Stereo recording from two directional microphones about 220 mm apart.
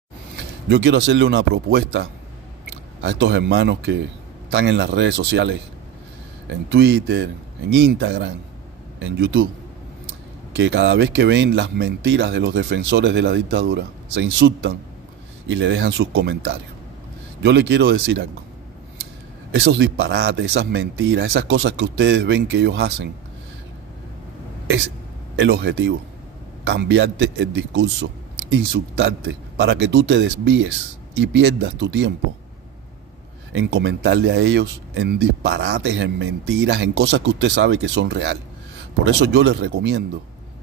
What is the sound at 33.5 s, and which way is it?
Speech, 55° right (ahead or behind).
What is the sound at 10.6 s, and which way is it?
Speech, 55° right (ahead or behind).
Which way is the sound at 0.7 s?
50° right (ahead or behind).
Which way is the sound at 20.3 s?
50° right (ahead or behind).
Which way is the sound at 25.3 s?
50° right (ahead or behind).